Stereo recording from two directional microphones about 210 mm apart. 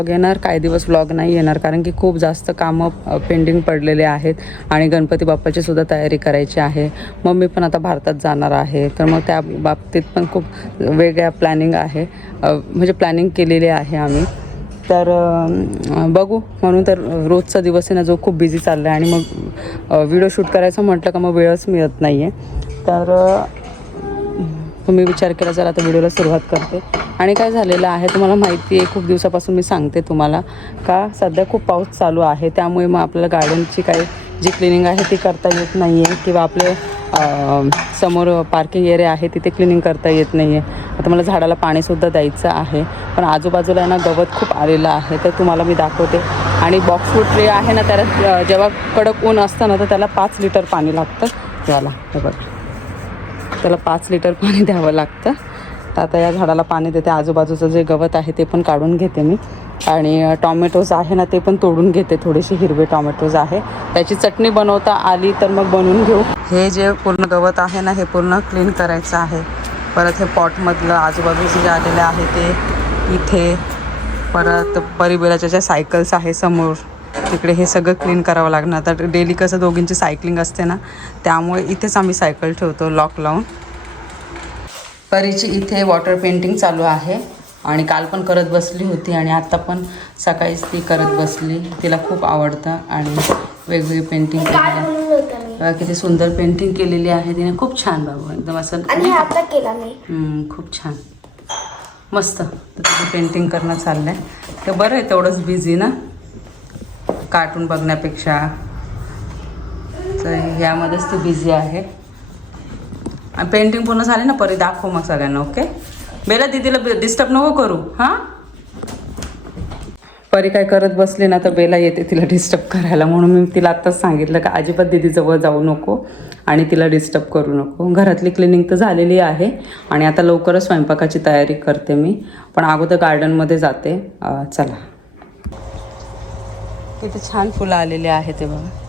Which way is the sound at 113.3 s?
15° right (ahead or behind).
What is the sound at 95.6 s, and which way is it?
A woman's voice, 20° right (ahead or behind).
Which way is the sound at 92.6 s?
20° right (ahead or behind).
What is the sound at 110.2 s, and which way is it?
A woman's voice, 10° right (ahead or behind).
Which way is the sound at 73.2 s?
Centre (ahead or behind).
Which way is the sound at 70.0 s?
5° right (ahead or behind).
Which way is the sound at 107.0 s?
10° right (ahead or behind).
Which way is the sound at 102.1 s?
5° right (ahead or behind).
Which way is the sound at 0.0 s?
10° right (ahead or behind).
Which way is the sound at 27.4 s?
5° right (ahead or behind).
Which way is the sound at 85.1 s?
15° right (ahead or behind).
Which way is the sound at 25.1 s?
Centre (ahead or behind).